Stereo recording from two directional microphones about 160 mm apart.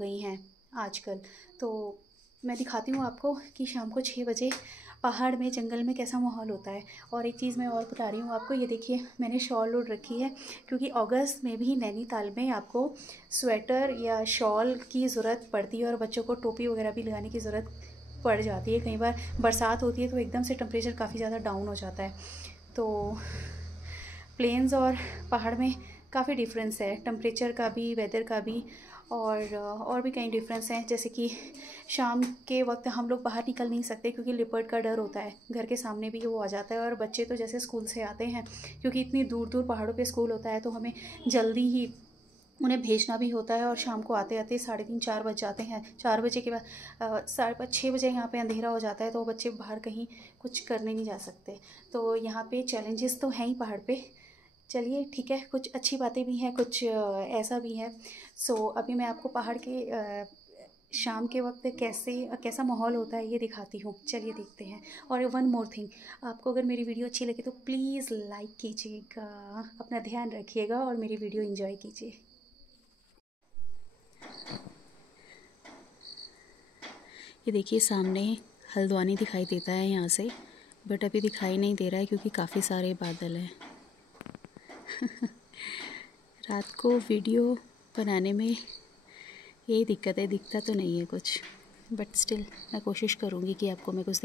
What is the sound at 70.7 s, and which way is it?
A woman's voice, 15° right (ahead or behind).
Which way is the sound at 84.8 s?
30° left (ahead or behind).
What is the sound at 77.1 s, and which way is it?
A woman's voice, 35° left (ahead or behind).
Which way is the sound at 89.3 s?
30° left (ahead or behind).